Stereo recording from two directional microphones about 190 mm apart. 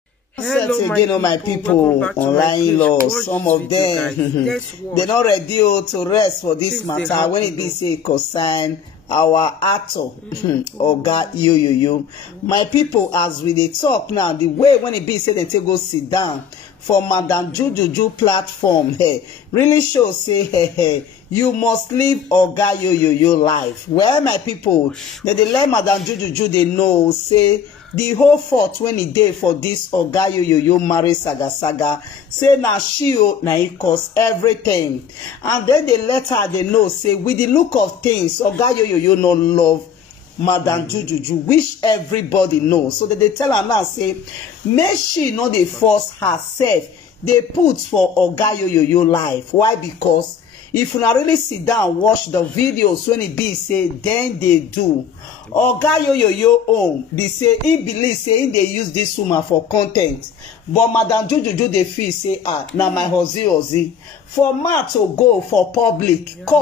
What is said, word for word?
Hello again, all my people, online laws. Some of them they're not ready to rest for this matter. When it be say concern our actor Oga Yoyoyo. My people, as we they talk now, the way when it be say they take go sit down for Madam Jujuju platform, hey, really shows say hey hey. You must live Oga Yoyoyo life. Well, my people, they, they let Madam Jujuju they know say the whole fault when he day for this Oga Yoyoyo marry saga saga, say na she o na it cause everything. And then they let her they know say with the look of things, Oga Yoyoyo no love Madam Jujuju, which everybody knows. So that they tell her now say, may she not they force herself, they put for Oga Yoyoyo life. Why? Because if you not really sit down watch the videos when it be say then they do Oga Yoyoyo own they say he believe say they use this woman for content, but Madam Jujuju they feel say ah now my hozi hozi for ma to go for public.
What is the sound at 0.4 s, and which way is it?
Speech, 5° left (ahead or behind).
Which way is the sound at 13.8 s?
25° left (ahead or behind).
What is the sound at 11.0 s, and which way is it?
Speech, 25° left (ahead or behind).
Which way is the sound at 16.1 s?
25° left (ahead or behind).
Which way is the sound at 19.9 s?
25° left (ahead or behind).